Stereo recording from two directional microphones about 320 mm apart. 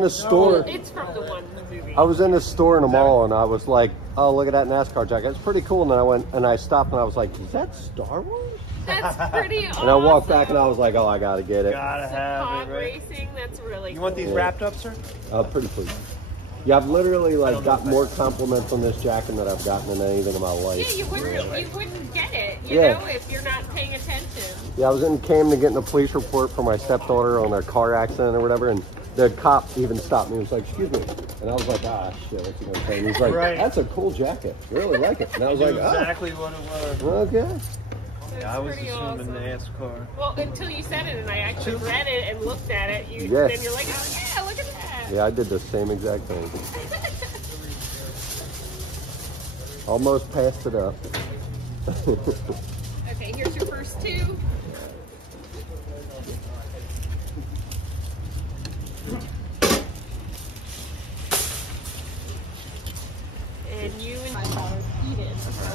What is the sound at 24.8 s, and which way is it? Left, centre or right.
Speech, centre.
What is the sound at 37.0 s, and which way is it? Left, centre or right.
Speech, centre.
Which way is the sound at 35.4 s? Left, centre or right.
Right.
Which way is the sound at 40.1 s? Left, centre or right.
Centre.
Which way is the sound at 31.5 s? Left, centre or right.
Centre.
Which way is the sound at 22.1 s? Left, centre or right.
Centre.